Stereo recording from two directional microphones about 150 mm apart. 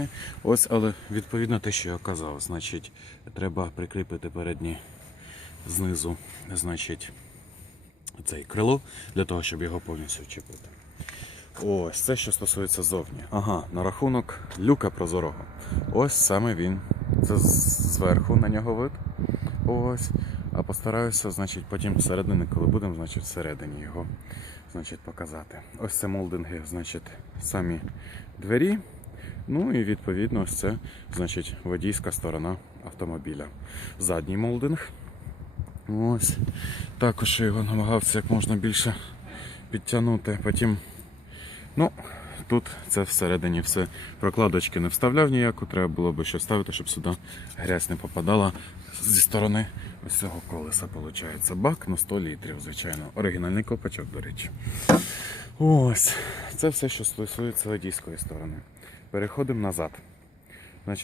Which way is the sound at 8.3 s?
40° left (ahead or behind).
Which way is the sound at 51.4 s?
20° left (ahead or behind).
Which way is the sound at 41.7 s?
20° left (ahead or behind).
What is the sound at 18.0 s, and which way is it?
Speech, 25° left (ahead or behind).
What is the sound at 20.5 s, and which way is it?
Speech, 25° left (ahead or behind).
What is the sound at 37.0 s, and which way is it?
Speech, 35° left (ahead or behind).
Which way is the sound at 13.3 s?
40° left (ahead or behind).